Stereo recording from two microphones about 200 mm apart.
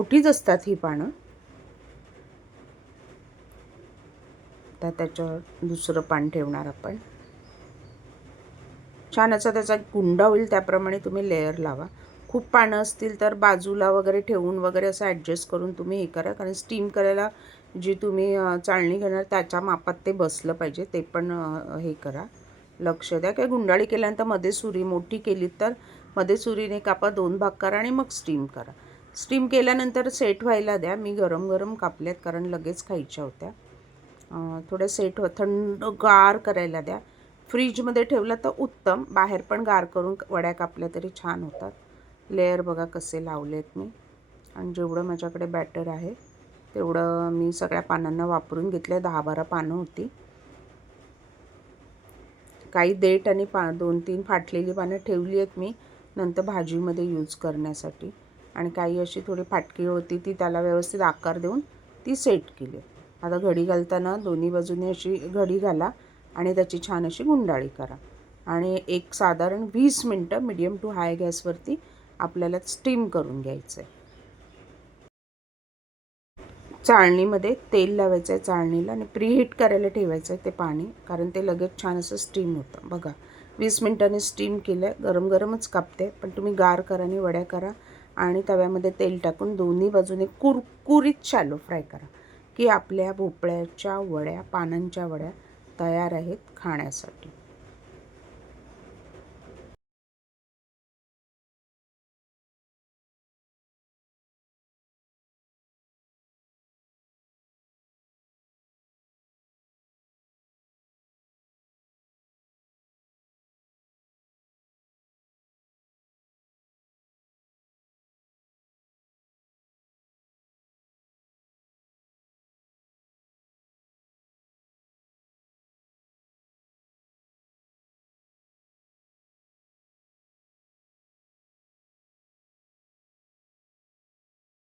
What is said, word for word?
मोठीच असतात ही पानं. आता त्याच्यावर दुसरं पान ठेवणार आपण. छान असा त्याचा गुंडा होईल त्याप्रमाणे तुम्ही लेअर लावा. खूप पानं असतील तर बाजूला वगैरे ठेवून वगैरे असं ॲडजस्ट करून तुम्ही हे करा, कारण स्टीम करायला जी तुम्ही चाळणी घेणार त्याच्या मापात ते बसलं पाहिजे. ते पण हे करा, लक्ष द्या. काय गुंडाळी केल्यानंतर मध्ये सुरी मोठी केली तर मध्ये सुरीने कापा, दोन भाग करा आणि मग स्टीम करा. स्टीम केल्यानंतर सेट व्हायला द्या. मी गरम गरम कापल्यात कारण लगेच खायच्या होत्या. थोड्या सेट हो थंड गार करायला द्या. फ्रीजमध्ये ठेवलं तर उत्तम, बाहेर पण गार करून वड्या कापल्या तरी छान होतात. लेअर बघा कसे लावलेत मी, आणि जेवढं माझ्याकडे बॅटर आहे तेवढं मी सगळ्या पानांना वापरून घेतले. दहा बारा पानं होती. काही देठ आणि पा दोन तीन फाटलेली पानं ठेवली आहेत मी नंतर भाजीमध्ये यूज करण्यासाठी, आणि काही अशी थोडी फाटकी होती ती त्याला व्यवस्थित आकार देऊन ती सेट केली. आता घडी घालताना दोन्ही बाजूने अशी घडी घाला आणि त्याची छान अशी गुंडाळी करा, आणि एक साधारण वीस मिनटं मीडियम टू हाय गॅसवरती आपल्याला स्टीम करून घ्यायचं आहे. चाळणीमध्ये तेल लावायचं आहे चाळणीला आणि प्रीहीट करायला ठेवायचं आहे ते पाणी, कारण ते लगेच छान असं स्टीम होतं. बघा वीस मिनटांनी स्टीम केलं आहे. गरम गरमच कापते, पण तुम्ही गार करा आणि वड्या करा आणि तव्यामध्ये तेल टाकून दोन्ही बाजूने कुरकुरीत शॅलो फ्राय करा की आपल्या भोपळ्याच्या वड्या, पानांच्या वड्या तयार आहेत खाण्यासाठी.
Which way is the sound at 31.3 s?
10° right (ahead or behind).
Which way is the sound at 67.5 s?
30° right (ahead or behind).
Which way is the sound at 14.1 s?
25° right (ahead or behind).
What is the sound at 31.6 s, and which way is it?
Speech, centre (ahead or behind).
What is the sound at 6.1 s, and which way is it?
Speech, 30° right (ahead or behind).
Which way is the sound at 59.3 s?
25° right (ahead or behind).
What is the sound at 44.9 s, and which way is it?
Speech, 15° right (ahead or behind).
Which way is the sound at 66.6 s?
Centre (ahead or behind).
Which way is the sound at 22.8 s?
Centre (ahead or behind).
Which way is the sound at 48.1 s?
15° right (ahead or behind).